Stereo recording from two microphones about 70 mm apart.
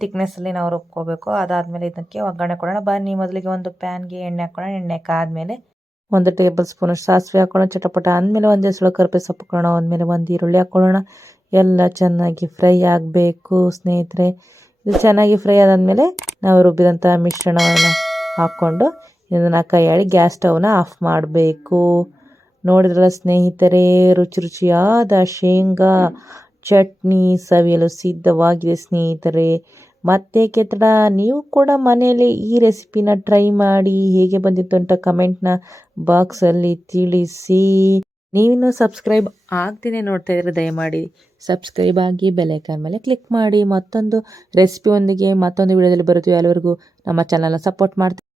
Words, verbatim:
ತಿಕ್ನೆಸ್ಸಲ್ಲಿ ನಾವು ರುಬ್ಕೋಬೇಕು. ಅದಾದಮೇಲೆ ಇದಕ್ಕೆ ಒಗ್ಗರಣೆ ಕೊಡೋಣ. ಬನ್ನಿ ಮೊದಲಿಗೆ ಒಂದು ಪ್ಯಾನ್ಗೆ ಎಣ್ಣೆ ಹಾಕೋಣ. ಎಣ್ಣೆ ಕಾದ್ಮೇಲೆ ಒಂದು ಟೇಬಲ್ ಸ್ಪೂನ್ ಸಾಸಿವೆ ಹಾಕೋಣ. ಚಟಪಟ ಅಂದಮೇಲೆ ಒಂದು ಎಸಳು ಕರಿಬೇವು ಸೊಪ್ಪು ಹಾಕೋಣ. ಒಂದ್ಮೇಲೆ ಒಂದು ಈರುಳ್ಳಿ ಹಾಕೊಳ್ಳೋಣ. ಎಲ್ಲ ಚೆನ್ನಾಗಿ ಫ್ರೈ ಆಗಬೇಕು ಸ್ನೇಹಿತರೆ. ಇದು ಚೆನ್ನಾಗಿ ಫ್ರೈ ಆದಾದಮೇಲೆ ನಾವು ರುಬ್ಬಿದಂಥ ಮಿಶ್ರಣವನ್ನು ಹಾಕ್ಕೊಂಡು ಇದನ್ನು ಕೈಯಾಡಿ ಗ್ಯಾಸ್ ಸ್ಟವ್ನ ಆಫ್ ಮಾಡಬೇಕು. ನೋಡಿದ್ರಲ್ಲ ಸ್ನೇಹಿತರೆ, ರುಚಿ ರುಚಿಯಾದ ಶೇಂಗಾ ಚಟ್ನಿ ಸವಿಯಲು ಸಿದ್ಧವಾಗಿದೆ ಸ್ನೇಹಿತರೆ. ಮತ್ತೆ ಕೆತ್ತಡ ನೀವು ಕೂಡ ಮನೆಯಲ್ಲಿ ಈ ರೆಸಿಪಿನ ಟ್ರೈ ಮಾಡಿ ಹೇಗೆ ಬಂದಿತ್ತು ಅಂತ ಕಮೆಂಟ್ನ ಬಾಕ್ಸಲ್ಲಿ ತಿಳಿಸಿ. ನೀವಿನ್ನೂ ಸಬ್ಸ್ಕ್ರೈಬ್ ಆಗ್ದೇ ನೋಡ್ತಾ ಇದ್ರೆ ದಯಮಾಡಿ ಸಬ್ಸ್ಕ್ರೈಬ್ ಆಗಿ ಬೆಲ್ ಐಕಾನ್ ಮೇಲೆ ಕ್ಲಿಕ್ ಮಾಡಿ. ಮತ್ತೊಂದು ರೆಸಿಪಿಯೊಂದಿಗೆ ಮತ್ತೊಂದು ವಿಡಿಯೋದಲ್ಲಿ ಬರುತ್ತೀವಿ. ಎಲ್ಲರಿಗೂ ನಮ್ಮ ಚಾನಲ್ನ ಸಪೋರ್ಟ್ ಮಾಡ್ತೀವಿ.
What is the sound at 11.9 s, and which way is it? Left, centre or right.
Speech, right.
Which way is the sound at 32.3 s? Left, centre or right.
Right.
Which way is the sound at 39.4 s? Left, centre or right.
Left.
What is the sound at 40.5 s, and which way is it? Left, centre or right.
A woman's voice, centre.